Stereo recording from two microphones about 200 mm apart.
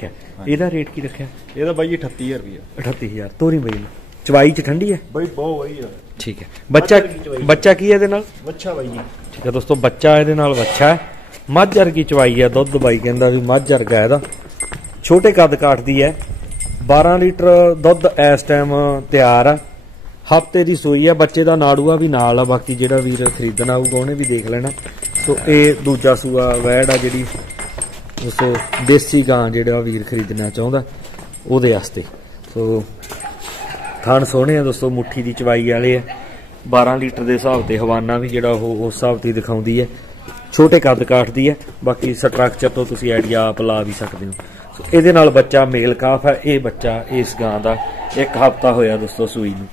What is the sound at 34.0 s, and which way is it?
A man's voice, 10° left (ahead or behind).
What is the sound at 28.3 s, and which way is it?
A man's voice, 20° left (ahead or behind).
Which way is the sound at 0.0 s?
5° left (ahead or behind).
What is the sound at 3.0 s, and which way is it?
Speech, 15° left (ahead or behind).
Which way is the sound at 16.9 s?
15° left (ahead or behind).